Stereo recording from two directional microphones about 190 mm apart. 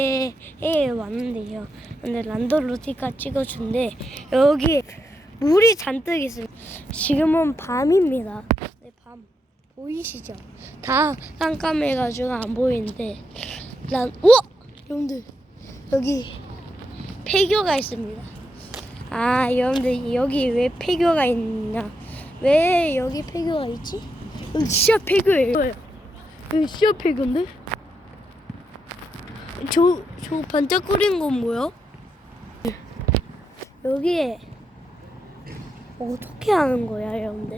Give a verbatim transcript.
에 왔는데요. 근데 란도로티가 찍어준데 여기 물이 잔뜩 있습니다. 지금은 밤입니다. 네, 밤 보이시죠? 다 깜깜해가지고 안 보이는데 란 우와! 여러분들 여기 폐교가 있습니다. 아 여러분들 여기 왜 폐교가 있냐? 왜 여기 폐교가 있지? 여기 진짜 폐교예요. 여기 진짜 폐교인데? 저, 저 반짝거리는 건 뭐야? 여기에 어떻게 하는 거야, 여러분들?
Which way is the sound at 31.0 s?
5° left (ahead or behind).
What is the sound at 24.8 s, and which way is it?
Speech, 5° left (ahead or behind).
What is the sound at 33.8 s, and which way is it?
Speech, 5° left (ahead or behind).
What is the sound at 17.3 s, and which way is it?
A woman's voice, 5° left (ahead or behind).